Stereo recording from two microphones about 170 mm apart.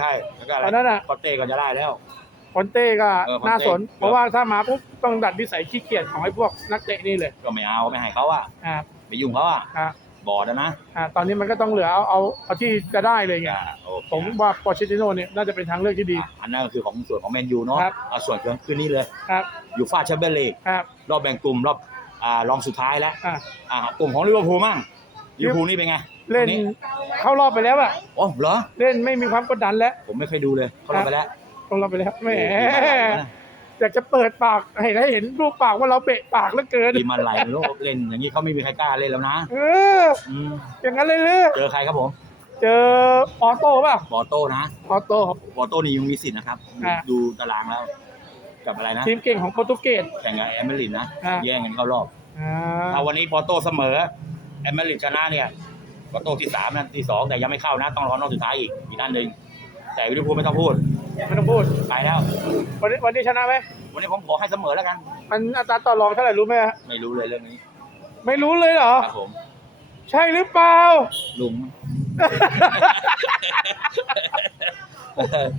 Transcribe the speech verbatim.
ใช่ตอนนั้นอ่ะคอนเต้ก็จะได้แล้วคอนเต้ก็น่าสนเพราะว่าถ้ามาปุ๊บต้องดัดนิสัยขี้เกียจของไอ้พวกนักเตะนี่เลยก็ไม่เอาไม่ให้เขาอ่ะไปยุ่งเขาอ่ะบอดนะตอนนี้มันก็ต้องเหลือเอาเอาเอาที่จะได้เลยไงผมว่าปอเชตติโน่เนี่ยน่าจะเป็นทางเลือกที่ดีอันนั้นก็คือของส่วนของแมนยูเนาะเอาส่วนคืนนี้เลยยูฟ่าแชมเปี้ยนลีกรอบแบ่งกลุ่มรอบรองสุดท้ายแล้วกลุ่มของลิเวอร์พูลมั่งลิเวอร์พูลนี่เป็นไงเล่นเข้ารอบไปแล้วอ่ะอ๋อเหรอเล่นไม่มีความกดดันแล้วผมไม่เคยดูเลยเข้ารอบไปแล้วเข้ารอบไปแล้วแหมอยากจะเปิดปากให้ได้เห็นรูปปากว่าเราเปะปากเหลือเกินดีมันไหลโลกเล่นอย่างนี้เขาไม่มีใครกล้าเล่นแล้วนะเอออย่างนั้นเลยเลยเจอใครครับผมเจอปอโต้ป่ะปอโต้นะปอโต้ปอโต้นี่ยังมีสิทธิ์นะครับดูตารางแล้วกับอะไรนะทีมเก่งของโปรตุเกสแข่งกับแอมเบริดนะแย่งกันเข้ารอบถ้าวันนี้ปอโต้เสมอแอมเบริดชนะเนี่ยปอโต้ที่สามนะที่สองแต่ยังไม่เข้านะต้องรอนอกสุดท้ายอีกอีกด้านหนึ่งแต่ลิเวอร์พูลไม่ต้องพูดไม่ต้องพูดไปแล้ววันนี้วันนี้ชนะไหมวันนี้ผมขอให้เสมอแล้วกันมันอัตราต่อรองเท่าไหร่รู้ไหมไม่รู้เลยเรื่องนี้ไม่รู้เลยเหรอครับผมใช่หรือเปล่าลุง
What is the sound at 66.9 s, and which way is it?
Speech, 30° right (ahead or behind).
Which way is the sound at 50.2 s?
25° right (ahead or behind).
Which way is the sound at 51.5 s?
25° right (ahead or behind).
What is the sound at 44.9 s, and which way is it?
Speech, 15° left (ahead or behind).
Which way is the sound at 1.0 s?
25° right (ahead or behind).